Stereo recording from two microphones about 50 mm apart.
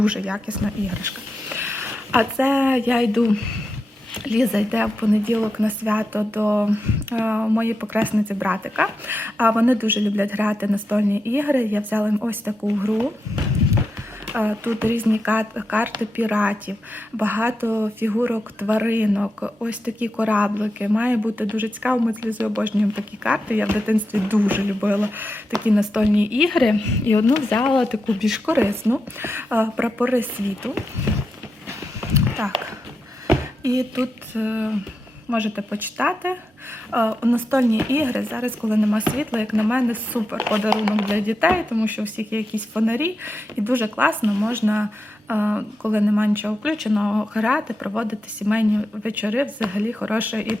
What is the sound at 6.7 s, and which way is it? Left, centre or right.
Speech, right.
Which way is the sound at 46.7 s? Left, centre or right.
Centre.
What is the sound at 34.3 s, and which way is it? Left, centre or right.
Speech, right.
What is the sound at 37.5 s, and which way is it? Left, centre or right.
Speech, right.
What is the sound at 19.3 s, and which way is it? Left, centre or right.
Speech, right.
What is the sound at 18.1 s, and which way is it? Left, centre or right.
Speech, right.